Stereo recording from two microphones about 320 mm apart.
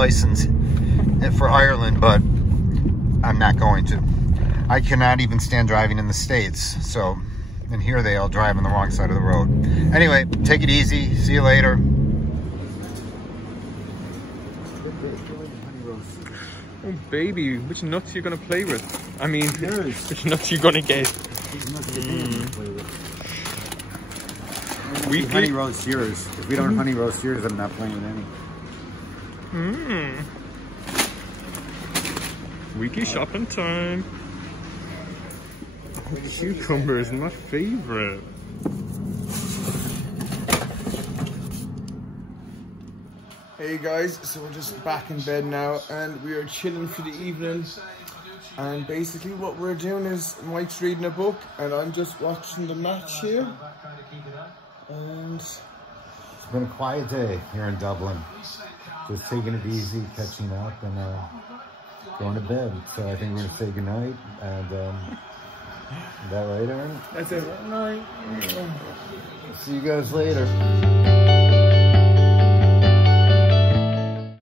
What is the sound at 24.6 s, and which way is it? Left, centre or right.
Speech, centre.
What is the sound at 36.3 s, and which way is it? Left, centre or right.
Speech, centre.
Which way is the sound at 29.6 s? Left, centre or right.
Centre.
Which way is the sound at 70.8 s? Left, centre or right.
Centre.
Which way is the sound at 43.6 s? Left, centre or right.
Centre.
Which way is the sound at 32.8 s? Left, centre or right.
Centre.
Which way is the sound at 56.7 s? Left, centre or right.
Centre.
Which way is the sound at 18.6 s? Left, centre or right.
Centre.